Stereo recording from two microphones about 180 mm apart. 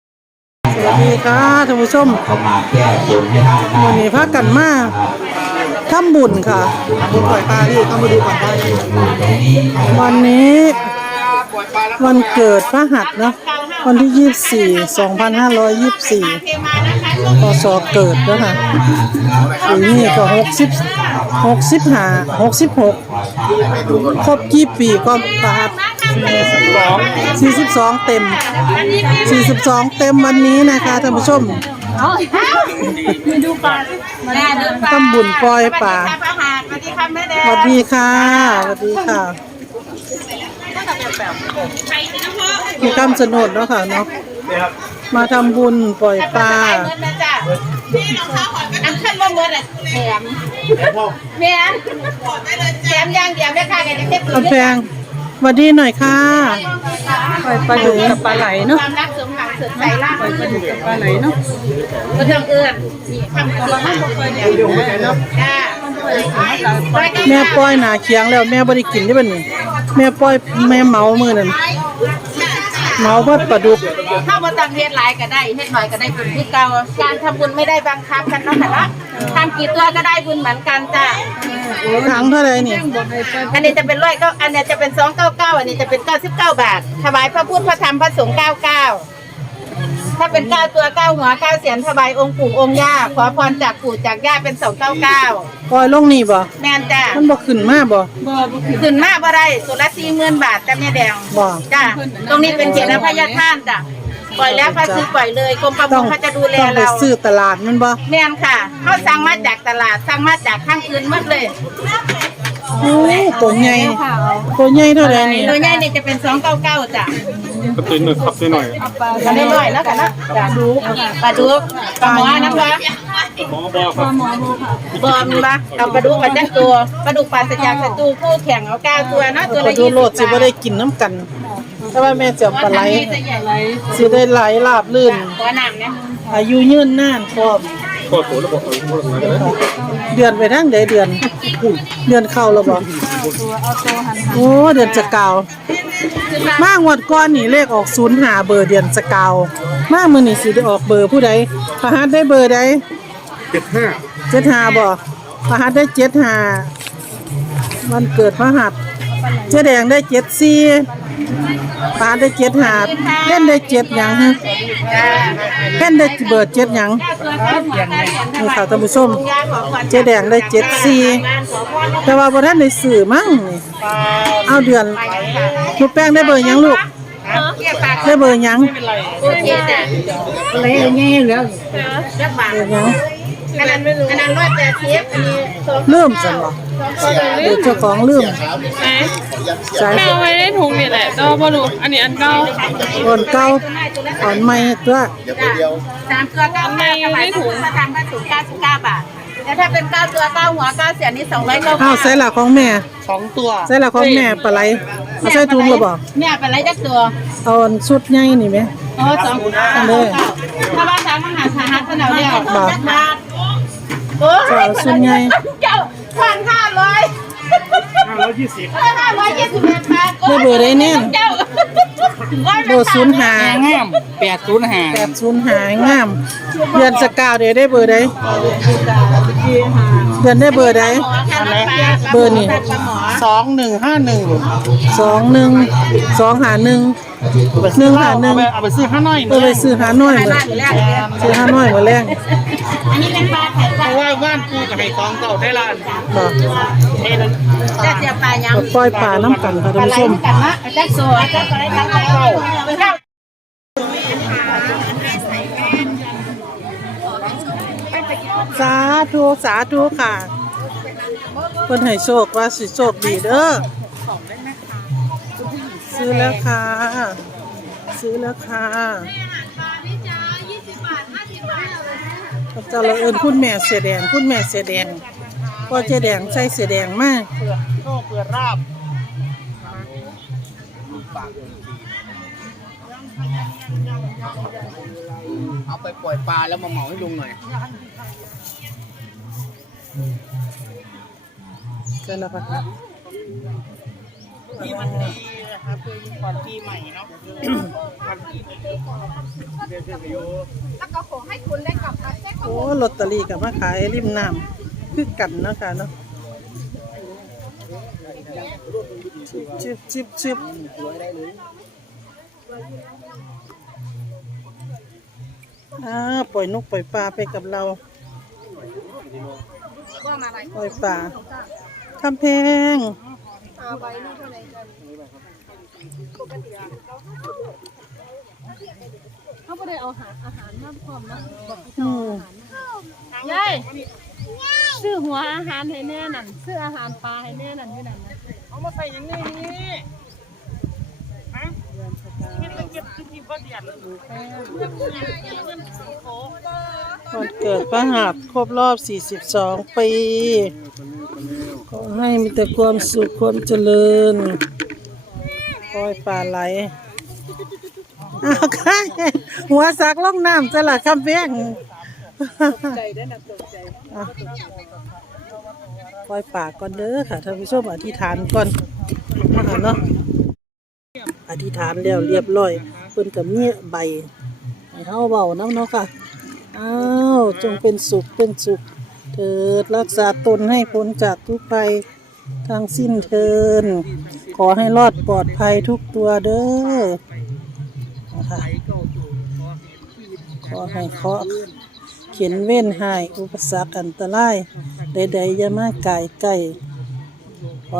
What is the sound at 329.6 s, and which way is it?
Speech, 25° right (ahead or behind).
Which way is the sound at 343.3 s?
Centre (ahead or behind).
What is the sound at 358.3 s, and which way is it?
A woman's voice, centre (ahead or behind).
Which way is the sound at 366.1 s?
5° right (ahead or behind).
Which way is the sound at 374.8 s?
25° right (ahead or behind).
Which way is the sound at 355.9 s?
Centre (ahead or behind).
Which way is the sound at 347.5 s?
5° left (ahead or behind).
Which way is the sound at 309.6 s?
15° left (ahead or behind).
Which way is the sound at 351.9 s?
25° right (ahead or behind).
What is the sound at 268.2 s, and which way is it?
Speech, 10° left (ahead or behind).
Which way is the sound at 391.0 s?
Centre (ahead or behind).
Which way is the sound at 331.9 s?
15° left (ahead or behind).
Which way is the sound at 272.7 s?
10° left (ahead or behind).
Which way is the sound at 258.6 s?
15° right (ahead or behind).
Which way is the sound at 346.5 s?
65° left (ahead or behind).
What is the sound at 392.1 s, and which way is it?
Speech, 10° right (ahead or behind).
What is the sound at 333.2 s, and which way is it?
Speech, centre (ahead or behind).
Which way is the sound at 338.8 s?
15° right (ahead or behind).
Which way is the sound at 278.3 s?
5° left (ahead or behind).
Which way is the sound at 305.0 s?
15° left (ahead or behind).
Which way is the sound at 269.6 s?
70° left (ahead or behind).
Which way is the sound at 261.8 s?
10° right (ahead or behind).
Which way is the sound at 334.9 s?
5° left (ahead or behind).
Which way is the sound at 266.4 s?
10° left (ahead or behind).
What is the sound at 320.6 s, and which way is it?
Speech, 20° left (ahead or behind).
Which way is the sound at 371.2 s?
10° right (ahead or behind).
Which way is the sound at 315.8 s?
20° left (ahead or behind).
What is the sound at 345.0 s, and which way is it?
Speech, 65° left (ahead or behind).